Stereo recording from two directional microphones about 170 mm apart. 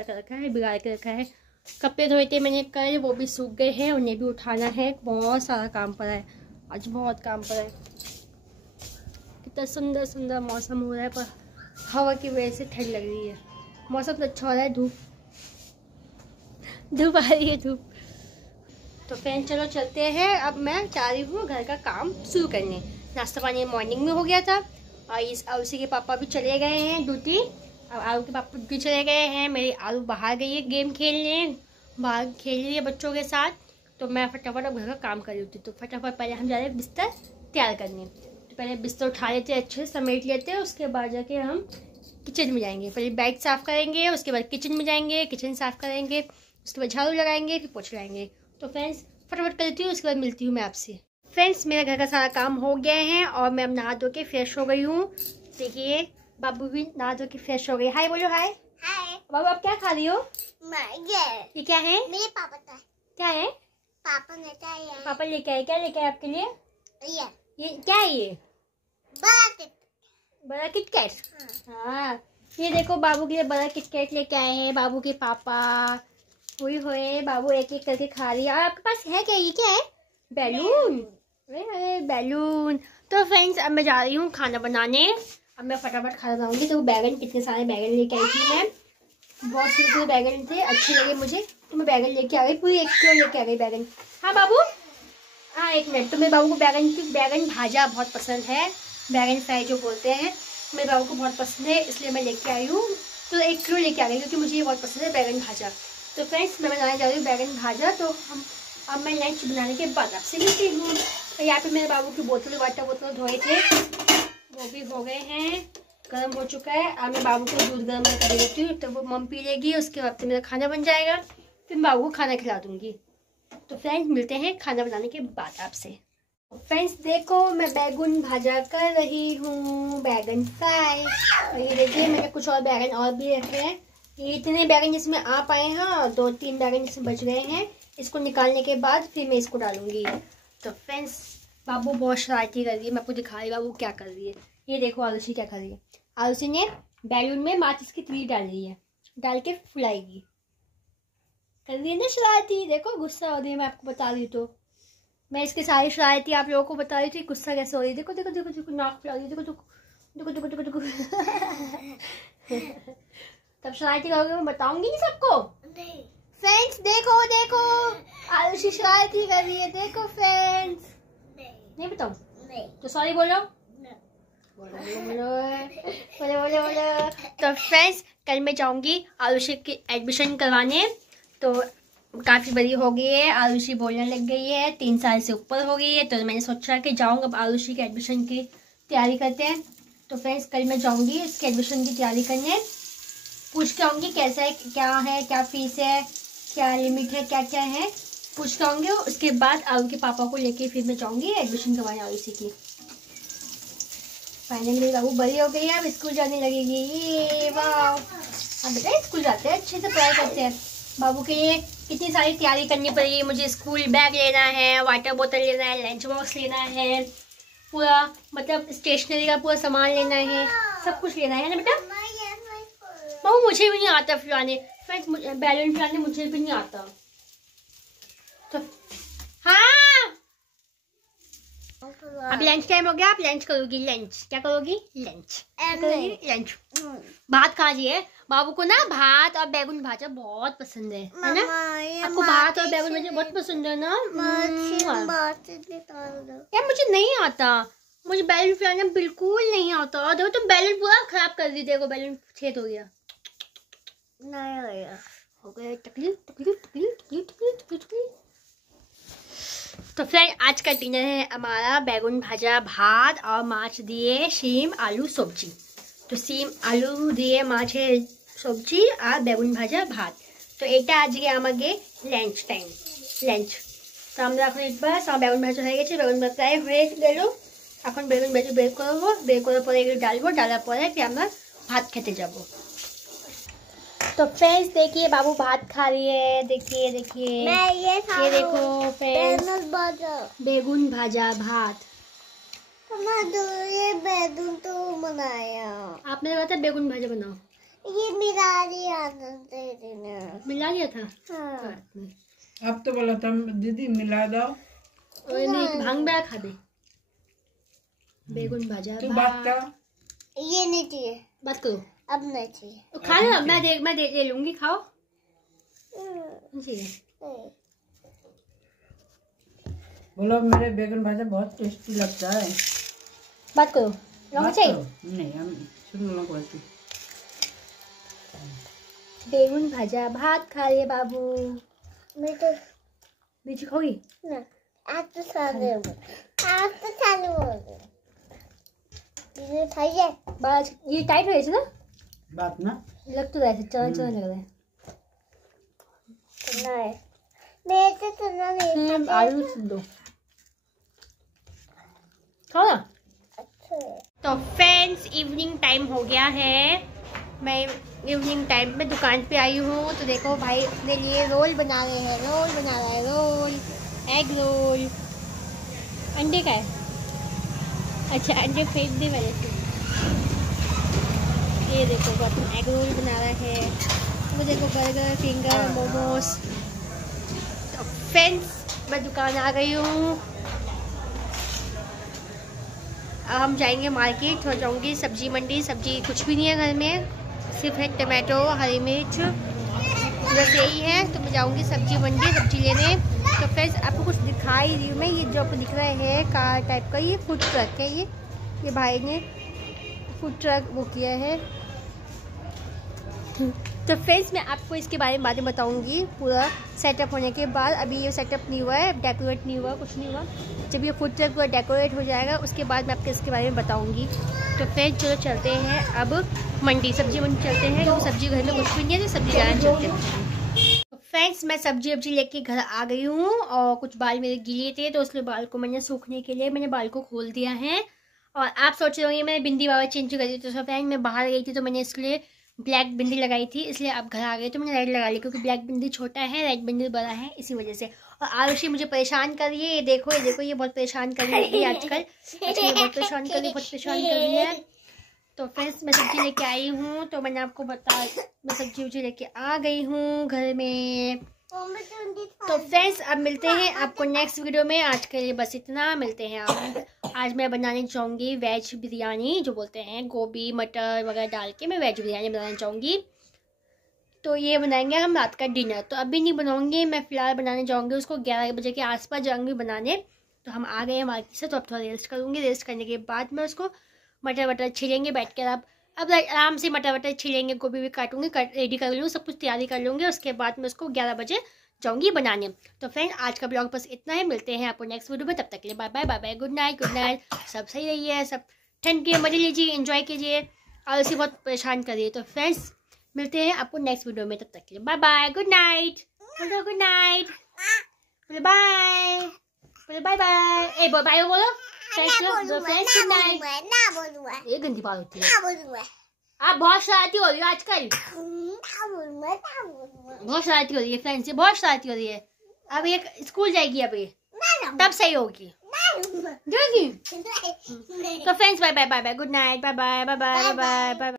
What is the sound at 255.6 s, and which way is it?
Speech, centre (ahead or behind).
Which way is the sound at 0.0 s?
50° right (ahead or behind).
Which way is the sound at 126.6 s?
10° left (ahead or behind).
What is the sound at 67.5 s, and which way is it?
A woman's voice, 15° left (ahead or behind).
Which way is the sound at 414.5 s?
5° right (ahead or behind).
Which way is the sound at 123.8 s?
Centre (ahead or behind).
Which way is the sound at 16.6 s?
25° right (ahead or behind).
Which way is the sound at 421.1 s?
Centre (ahead or behind).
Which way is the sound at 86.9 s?
30° left (ahead or behind).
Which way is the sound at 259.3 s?
Centre (ahead or behind).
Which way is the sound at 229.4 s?
15° left (ahead or behind).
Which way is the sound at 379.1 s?
Centre (ahead or behind).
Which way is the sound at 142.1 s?
Centre (ahead or behind).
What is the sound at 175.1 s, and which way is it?
A child's voice, 20° left (ahead or behind).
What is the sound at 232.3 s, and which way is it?
A woman's voice, 15° right (ahead or behind).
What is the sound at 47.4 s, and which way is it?
Speech, centre (ahead or behind).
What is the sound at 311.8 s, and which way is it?
A child's voice, 20° right (ahead or behind).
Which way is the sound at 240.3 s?
5° right (ahead or behind).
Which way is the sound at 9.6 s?
30° right (ahead or behind).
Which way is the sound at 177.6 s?
Centre (ahead or behind).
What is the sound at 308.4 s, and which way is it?
Speech, 20° left (ahead or behind).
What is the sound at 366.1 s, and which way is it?
Speech, 30° left (ahead or behind).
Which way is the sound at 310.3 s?
10° right (ahead or behind).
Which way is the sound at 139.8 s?
5° right (ahead or behind).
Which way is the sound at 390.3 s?
5° right (ahead or behind).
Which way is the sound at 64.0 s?
25° right (ahead or behind).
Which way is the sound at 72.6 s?
5° left (ahead or behind).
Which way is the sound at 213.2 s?
Centre (ahead or behind).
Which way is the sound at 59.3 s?
15° left (ahead or behind).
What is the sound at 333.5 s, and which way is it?
Speech, 15° left (ahead or behind).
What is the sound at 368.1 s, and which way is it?
Speech, 35° left (ahead or behind).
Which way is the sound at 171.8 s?
20° left (ahead or behind).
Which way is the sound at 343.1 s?
20° left (ahead or behind).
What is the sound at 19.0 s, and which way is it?
A woman's voice, centre (ahead or behind).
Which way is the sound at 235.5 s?
15° left (ahead or behind).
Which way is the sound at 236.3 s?
15° right (ahead or behind).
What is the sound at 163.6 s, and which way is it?
Speech, 15° left (ahead or behind).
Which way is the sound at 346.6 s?
15° right (ahead or behind).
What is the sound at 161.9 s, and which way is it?
Speech, 20° left (ahead or behind).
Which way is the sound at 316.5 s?
15° left (ahead or behind).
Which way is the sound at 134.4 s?
15° left (ahead or behind).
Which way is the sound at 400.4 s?
15° left (ahead or behind).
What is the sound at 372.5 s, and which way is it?
Speech, 40° left (ahead or behind).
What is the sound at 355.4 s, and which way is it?
A woman's voice, 5° right (ahead or behind).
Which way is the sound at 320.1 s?
55° right (ahead or behind).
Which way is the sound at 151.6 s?
30° left (ahead or behind).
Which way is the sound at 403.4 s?
15° left (ahead or behind).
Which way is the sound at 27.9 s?
5° right (ahead or behind).